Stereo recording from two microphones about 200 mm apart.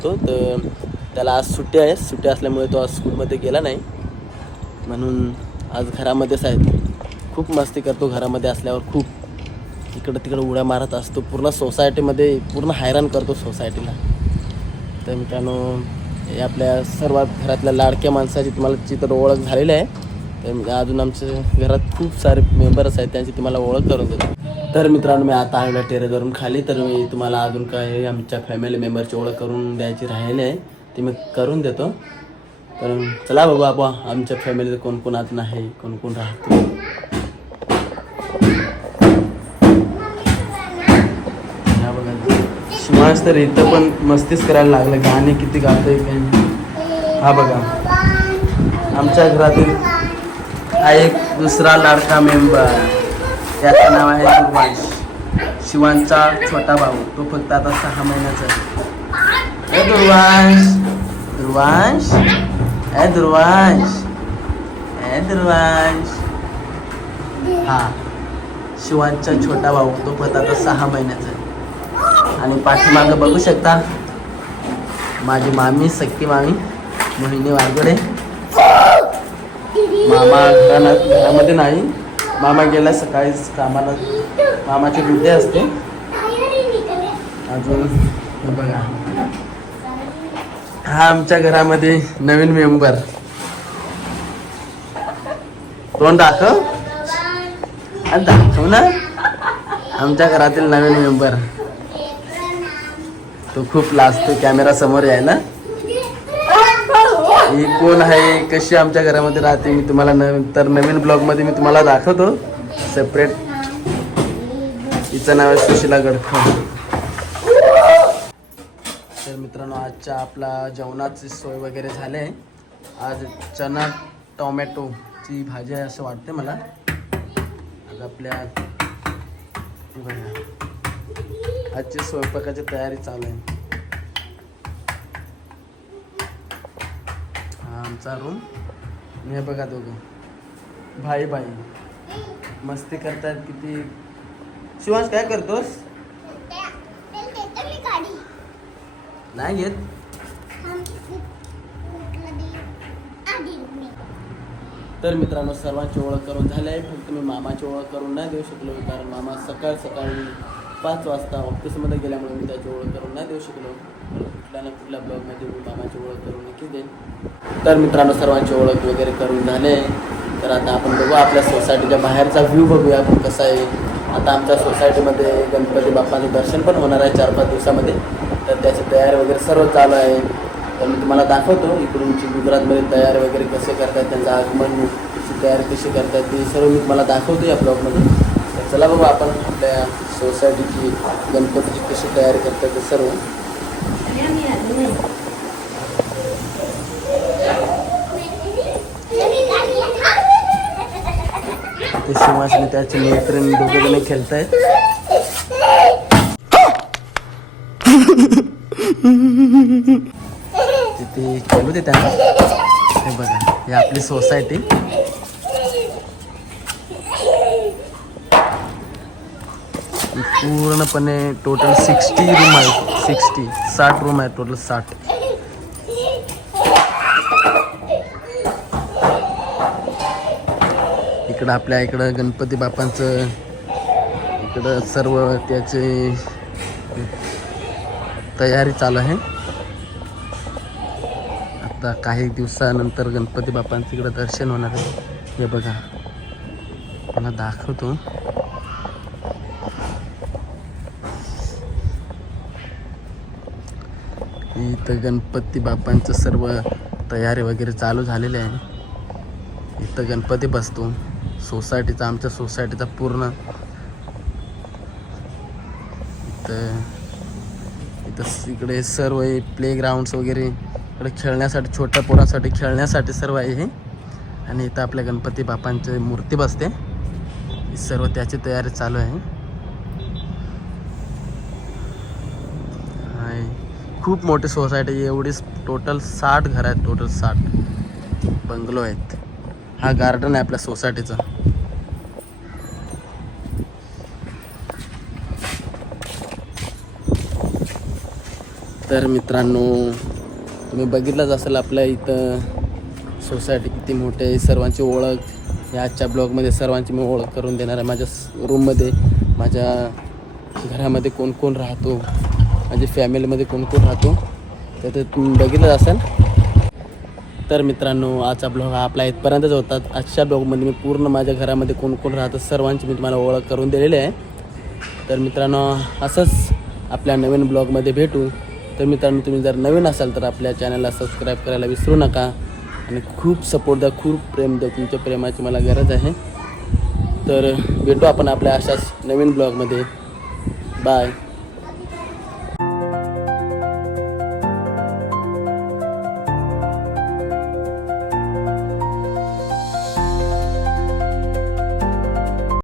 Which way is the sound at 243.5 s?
30° left (ahead or behind).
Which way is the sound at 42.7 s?
Centre (ahead or behind).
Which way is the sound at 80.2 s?
Centre (ahead or behind).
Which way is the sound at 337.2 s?
5° right (ahead or behind).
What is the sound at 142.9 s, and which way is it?
A man's voice, 5° right (ahead or behind).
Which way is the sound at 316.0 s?
35° left (ahead or behind).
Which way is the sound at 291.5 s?
Centre (ahead or behind).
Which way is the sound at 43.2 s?
Centre (ahead or behind).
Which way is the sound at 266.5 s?
Centre (ahead or behind).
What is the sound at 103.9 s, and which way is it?
A man's voice, centre (ahead or behind).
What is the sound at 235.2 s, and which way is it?
Speech, 5° left (ahead or behind).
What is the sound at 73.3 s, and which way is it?
Speech, centre (ahead or behind).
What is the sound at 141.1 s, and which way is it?
A man's voice, centre (ahead or behind).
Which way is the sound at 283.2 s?
Centre (ahead or behind).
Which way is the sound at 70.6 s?
Centre (ahead or behind).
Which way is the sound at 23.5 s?
Centre (ahead or behind).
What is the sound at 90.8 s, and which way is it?
A man's voice, centre (ahead or behind).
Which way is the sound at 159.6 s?
5° right (ahead or behind).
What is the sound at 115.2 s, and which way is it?
Speech, 15° right (ahead or behind).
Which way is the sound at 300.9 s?
Centre (ahead or behind).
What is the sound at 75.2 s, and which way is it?
Speech, centre (ahead or behind).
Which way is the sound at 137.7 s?
Centre (ahead or behind).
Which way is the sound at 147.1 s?
Centre (ahead or behind).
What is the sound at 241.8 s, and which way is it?
Speech, 5° left (ahead or behind).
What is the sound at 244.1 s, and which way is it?
Speech, 5° left (ahead or behind).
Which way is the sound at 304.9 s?
15° right (ahead or behind).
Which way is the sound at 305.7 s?
10° right (ahead or behind).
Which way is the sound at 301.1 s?
15° right (ahead or behind).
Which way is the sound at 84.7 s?
Centre (ahead or behind).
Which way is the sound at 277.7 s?
Centre (ahead or behind).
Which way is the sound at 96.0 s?
Centre (ahead or behind).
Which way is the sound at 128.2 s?
5° right (ahead or behind).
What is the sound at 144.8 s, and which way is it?
A man's voice, 5° right (ahead or behind).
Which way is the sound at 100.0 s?
Centre (ahead or behind).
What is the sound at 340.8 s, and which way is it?
Speech, 5° right (ahead or behind).